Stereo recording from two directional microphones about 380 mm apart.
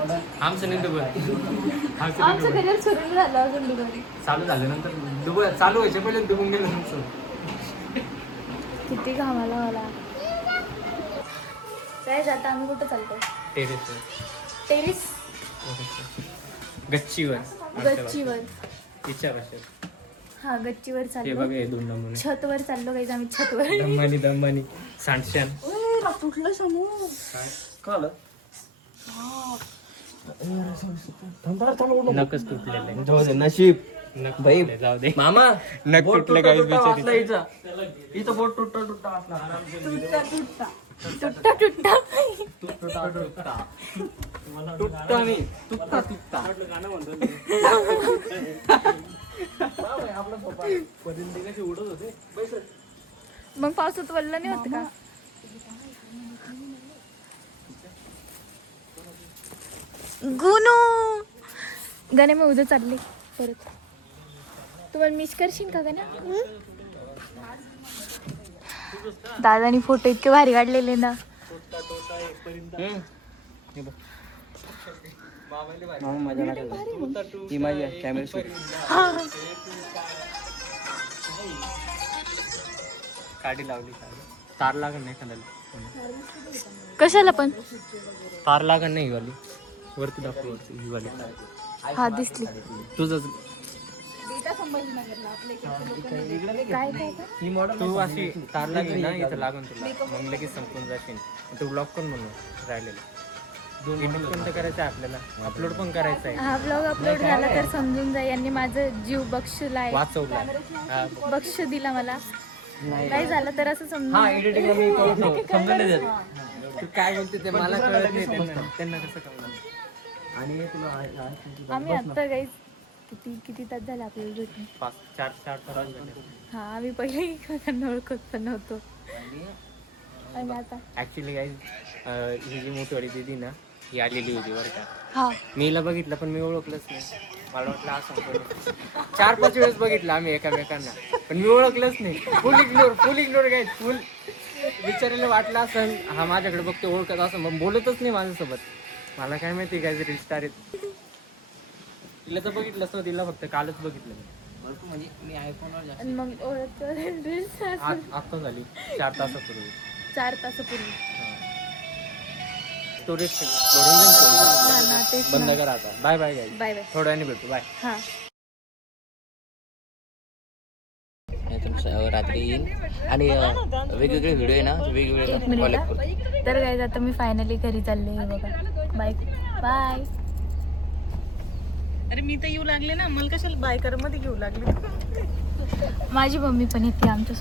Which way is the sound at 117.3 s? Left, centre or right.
Centre.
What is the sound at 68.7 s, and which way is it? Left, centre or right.
Speech, centre.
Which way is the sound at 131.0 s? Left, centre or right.
Centre.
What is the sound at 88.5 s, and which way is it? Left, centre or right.
A man's voice, centre.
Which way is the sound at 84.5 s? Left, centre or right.
Centre.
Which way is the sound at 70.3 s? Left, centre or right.
Centre.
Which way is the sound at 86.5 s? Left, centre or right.
Centre.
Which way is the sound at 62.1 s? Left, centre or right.
Right.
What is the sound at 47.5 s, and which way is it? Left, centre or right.
Chuckle, centre.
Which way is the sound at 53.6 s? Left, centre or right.
Centre.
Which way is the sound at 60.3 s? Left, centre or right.
Centre.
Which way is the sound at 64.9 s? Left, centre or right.
Centre.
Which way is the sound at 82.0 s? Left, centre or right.
Centre.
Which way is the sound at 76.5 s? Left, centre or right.
Centre.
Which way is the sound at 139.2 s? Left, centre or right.
Centre.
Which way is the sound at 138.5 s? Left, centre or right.
Right.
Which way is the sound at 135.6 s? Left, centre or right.
Centre.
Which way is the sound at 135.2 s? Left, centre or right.
Centre.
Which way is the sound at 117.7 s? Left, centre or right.
Right.